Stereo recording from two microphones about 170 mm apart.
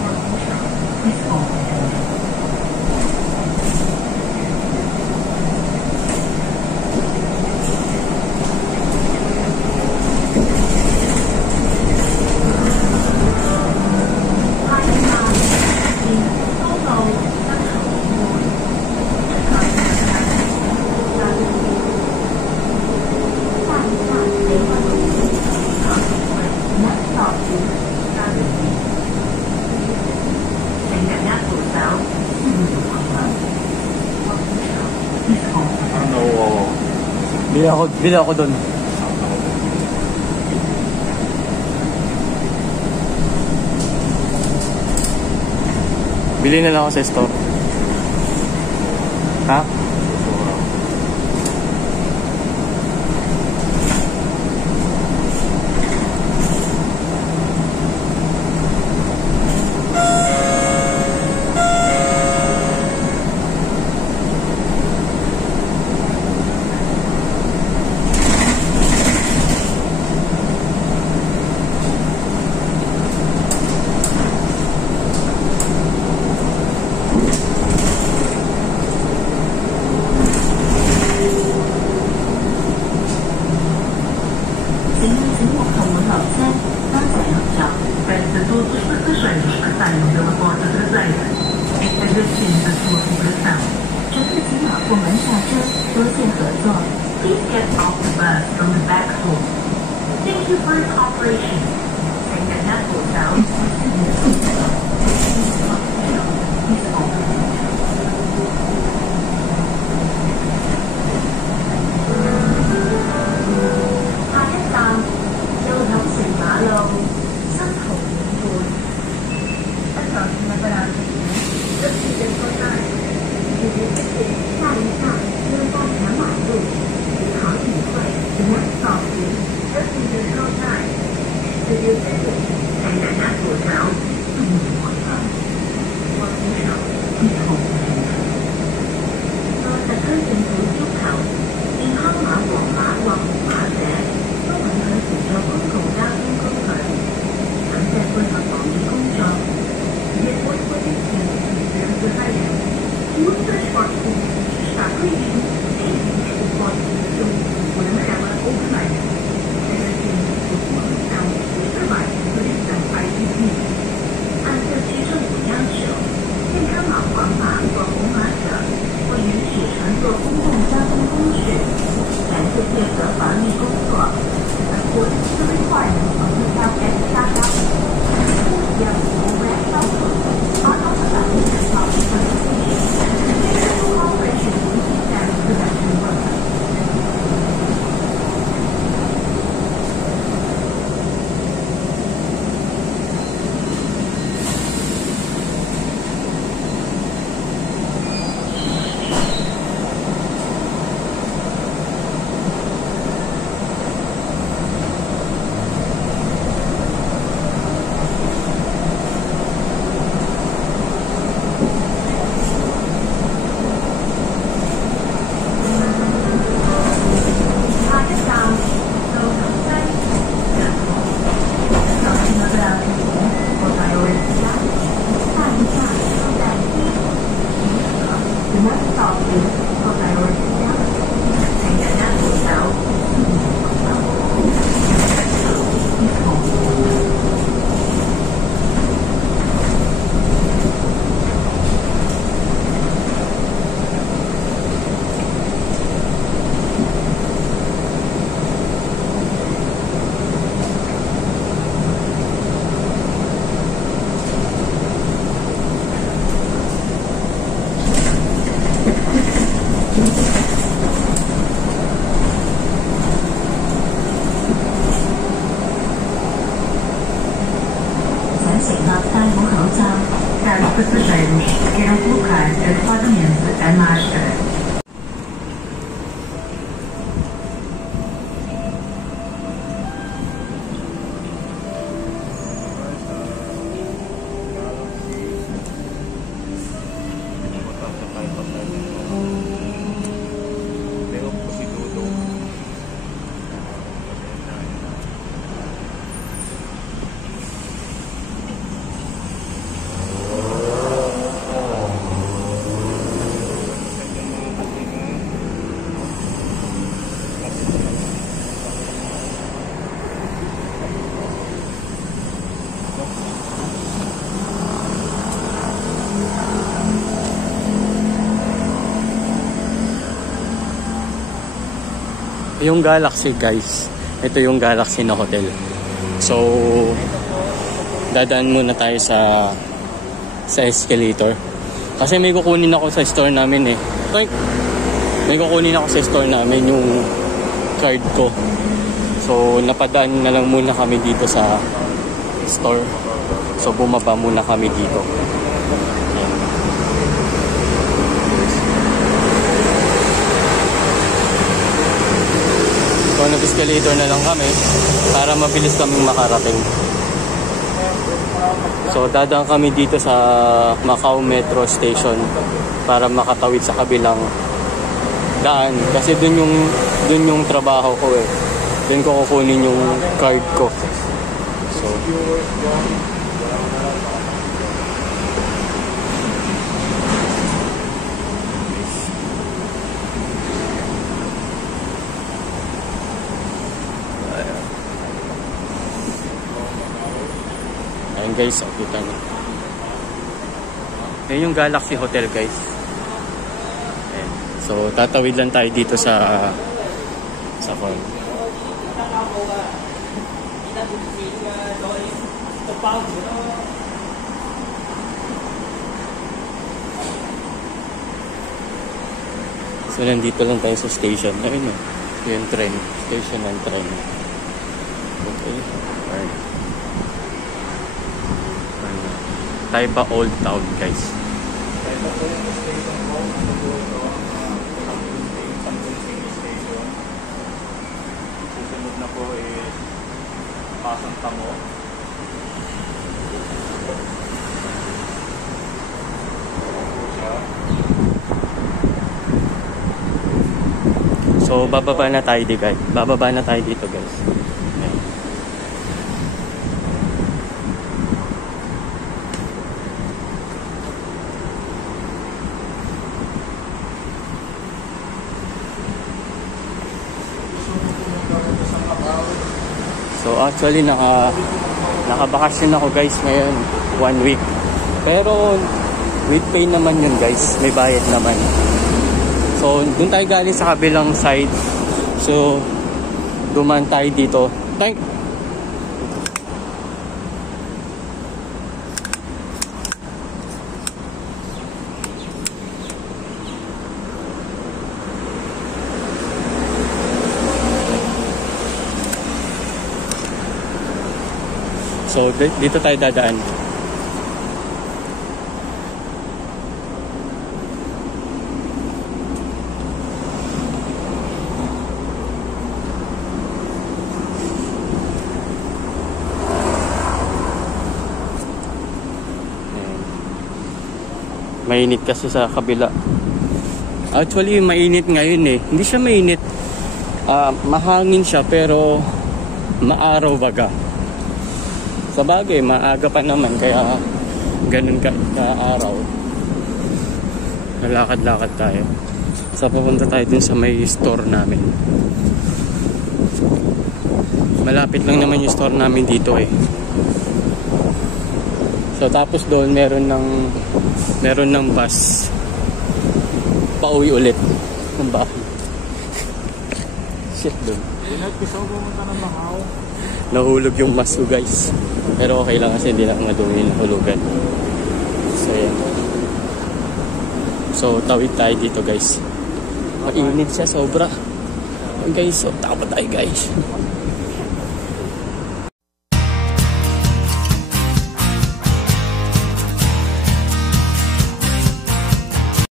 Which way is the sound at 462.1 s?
15° right (ahead or behind).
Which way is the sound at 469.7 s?
25° right (ahead or behind).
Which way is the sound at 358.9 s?
30° right (ahead or behind).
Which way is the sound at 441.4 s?
15° right (ahead or behind).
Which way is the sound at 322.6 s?
20° right (ahead or behind).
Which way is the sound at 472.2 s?
30° right (ahead or behind).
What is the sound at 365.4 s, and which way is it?
Speech, 35° right (ahead or behind).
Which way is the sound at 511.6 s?
5° right (ahead or behind).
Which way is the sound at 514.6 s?
90° right.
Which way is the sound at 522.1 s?
30° right (ahead or behind).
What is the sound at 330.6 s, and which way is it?
Speech, 30° right (ahead or behind).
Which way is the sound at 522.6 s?
45° right (ahead or behind).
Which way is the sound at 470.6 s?
10° right (ahead or behind).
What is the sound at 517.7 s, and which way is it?
Speech, 30° right (ahead or behind).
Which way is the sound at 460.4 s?
20° right (ahead or behind).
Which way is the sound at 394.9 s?
40° right (ahead or behind).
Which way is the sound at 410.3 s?
30° right (ahead or behind).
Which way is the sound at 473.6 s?
25° right (ahead or behind).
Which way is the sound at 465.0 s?
25° right (ahead or behind).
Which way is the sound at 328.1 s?
30° right (ahead or behind).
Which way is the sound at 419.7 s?
5° right (ahead or behind).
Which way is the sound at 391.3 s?
5° right (ahead or behind).